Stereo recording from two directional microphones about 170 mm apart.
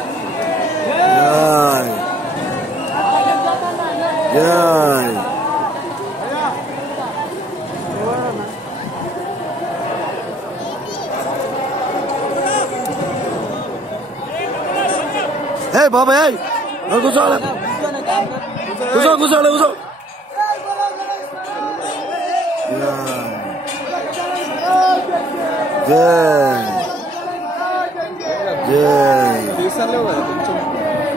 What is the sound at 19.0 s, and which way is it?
A man's voice, 30° right (ahead or behind).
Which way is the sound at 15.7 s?
25° right (ahead or behind).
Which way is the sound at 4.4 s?
15° right (ahead or behind).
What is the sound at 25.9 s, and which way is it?
Speech, 15° right (ahead or behind).